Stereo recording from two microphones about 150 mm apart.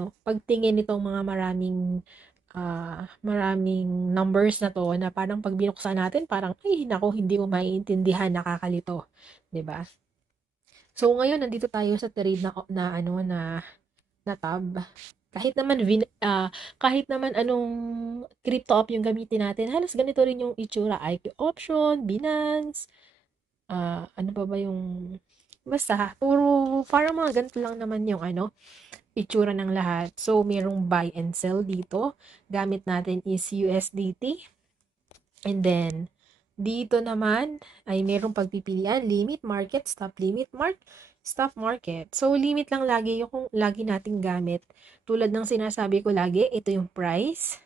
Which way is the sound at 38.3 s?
25° right (ahead or behind).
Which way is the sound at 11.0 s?
10° right (ahead or behind).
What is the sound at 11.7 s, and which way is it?
Speech, 25° right (ahead or behind).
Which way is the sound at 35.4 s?
5° right (ahead or behind).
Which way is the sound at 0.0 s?
10° right (ahead or behind).